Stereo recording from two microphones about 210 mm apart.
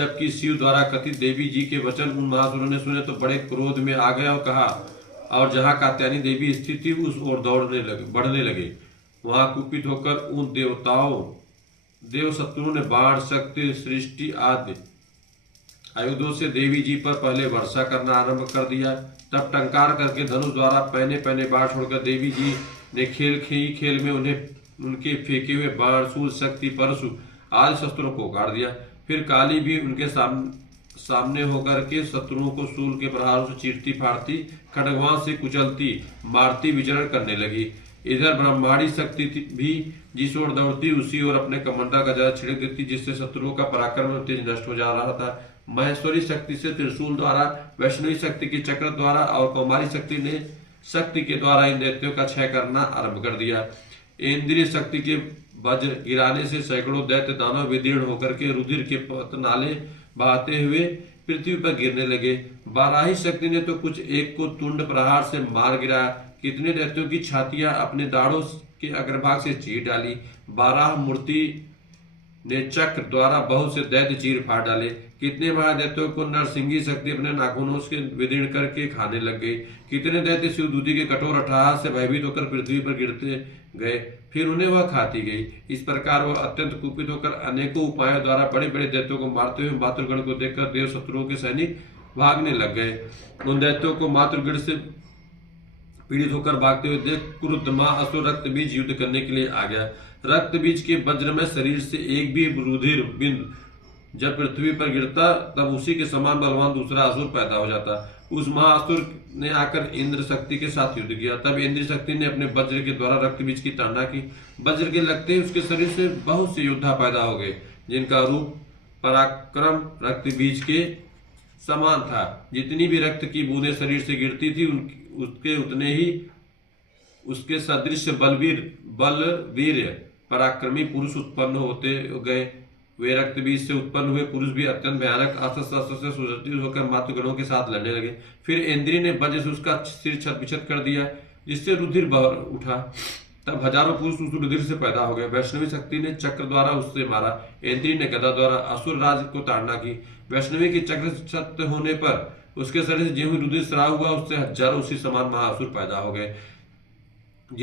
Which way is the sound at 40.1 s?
60° left (ahead or behind).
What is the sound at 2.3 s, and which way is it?
A man's voice, 60° left (ahead or behind).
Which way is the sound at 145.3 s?
60° left (ahead or behind).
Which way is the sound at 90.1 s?
60° left (ahead or behind).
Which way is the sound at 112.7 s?
60° left (ahead or behind).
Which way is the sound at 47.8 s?
60° left (ahead or behind).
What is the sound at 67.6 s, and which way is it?
A man's voice, 60° left (ahead or behind).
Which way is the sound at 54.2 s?
60° left (ahead or behind).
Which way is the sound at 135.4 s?
60° left (ahead or behind).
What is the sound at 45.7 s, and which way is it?
A man's voice, 60° left (ahead or behind).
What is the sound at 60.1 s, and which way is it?
A man's voice, 60° left (ahead or behind).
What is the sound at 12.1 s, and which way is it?
A man's voice, 60° left (ahead or behind).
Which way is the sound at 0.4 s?
60° left (ahead or behind).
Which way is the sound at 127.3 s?
60° left (ahead or behind).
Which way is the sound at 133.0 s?
60° left (ahead or behind).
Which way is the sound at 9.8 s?
60° left (ahead or behind).